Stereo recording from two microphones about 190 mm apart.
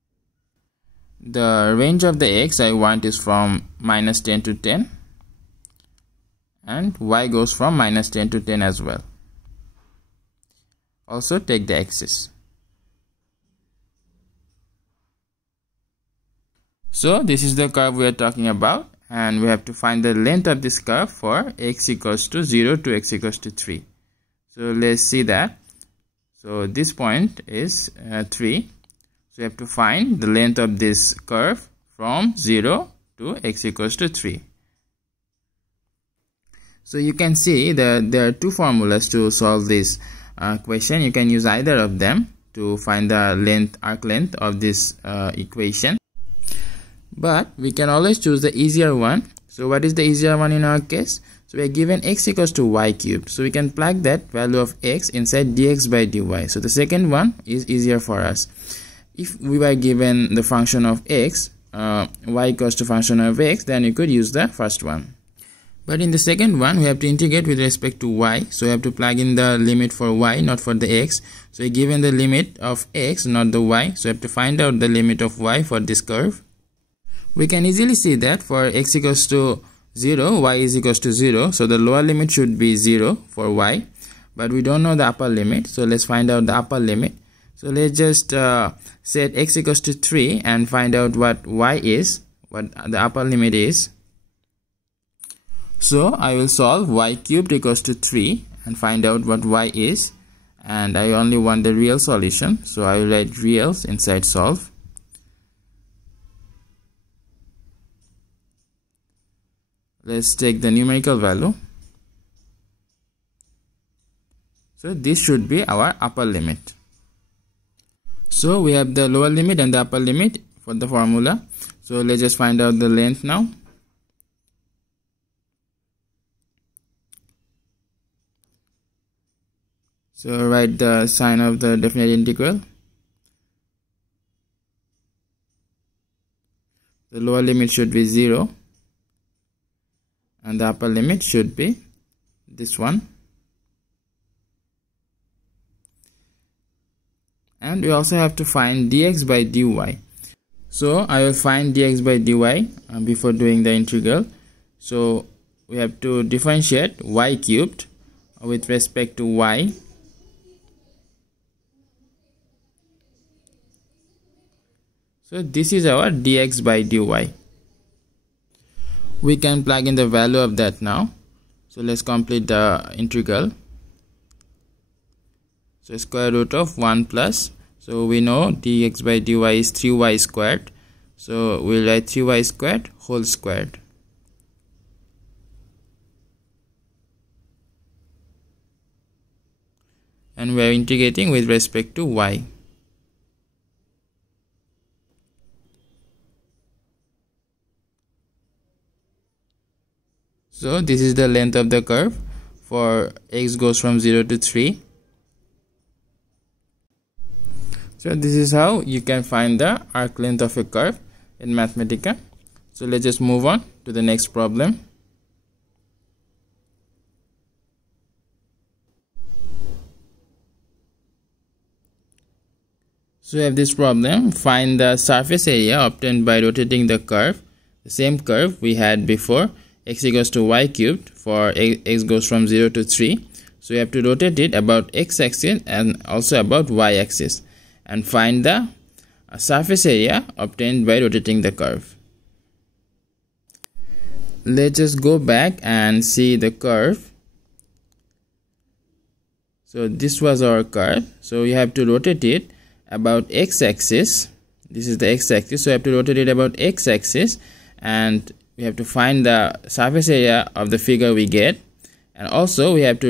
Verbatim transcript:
The range of the x I want is from minus ten to ten, and y goes from minus ten to ten as well. Also take the axis. So this is the curve we are talking about, and we have to find the length of this curve for x equals to zero to x equals to three. So let's see that. So this point is uh, three. So we have to find the length of this curve from zero to x equals to three. So you can see that there are two formulas to solve this uh, equation. You can use either of them to find the length, arc length of this uh, equation. But we can always choose the easier one. So what is the easier one in our case? So we are given x equals to y cubed. So we can plug that value of x inside dx by dy. So the second one is easier for us. If we were given the function of x, uh, y equals to function of x, then we could use the first one. But in the second one, we have to integrate with respect to y. So we have to plug in the limit for y, not for the x. So we are given the limit of x, not the y. So we have to find out the limit of y for this curve. We can easily see that for x equals to zero, y is equals to zero. So the lower limit should be zero for y. But we don't know the upper limit. So let's find out the upper limit. So let's just uh, set x equals to three and find out what y is, what the upper limit is. So I will solve y cubed equals to three and find out what y is. And I only want the real solution. So I will write reals inside solve. Let's take the numerical value. So this should be our upper limit. So we have the lower limit and the upper limit for the formula. So let's just find out the length now. So write the sign of the definite integral. The lower limit should be zero. And the upper limit should be this one. And we also have to find dx by dy. So I will find dx by dy uh, before doing the integral. So we have to differentiate y cubed with respect to y. So this is our dx by dy. We can plug in the value of that now. So let's complete the integral. So square root of one plus. So we know dx by dy is three y squared. So we'll write three y squared whole squared. And we are integrating with respect to y. So this is the length of the curve for x goes from zero to three. So this is how you can find the arc length of a curve in Mathematica. So let's just move on to the next problem. So we have this problem. Find the surface area obtained by rotating the curve, the same curve we had before, x equals to y cubed for x goes from zero to three. So you have to rotate it about x axis and also about y axis and find the surface area obtained by rotating the curve. Let's just go back and see the curve. So this was our curve. So you have to rotate it about x axis. This is the x axis. So you have to rotate it about x axis and we have to find the surface area of the figure we get, and also we have to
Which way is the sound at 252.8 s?
10° left (ahead or behind).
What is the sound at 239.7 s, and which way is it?
Speech, centre (ahead or behind).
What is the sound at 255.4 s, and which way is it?
Speech, centre (ahead or behind).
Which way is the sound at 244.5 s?
20° left (ahead or behind).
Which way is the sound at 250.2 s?
15° left (ahead or behind).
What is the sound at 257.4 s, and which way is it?
Speech, centre (ahead or behind).